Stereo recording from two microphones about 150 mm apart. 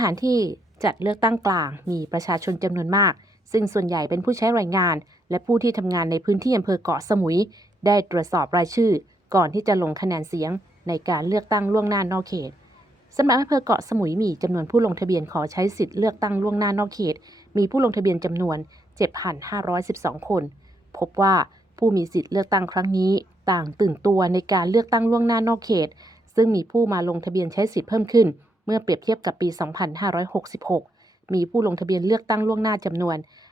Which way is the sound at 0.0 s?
25° right (ahead or behind).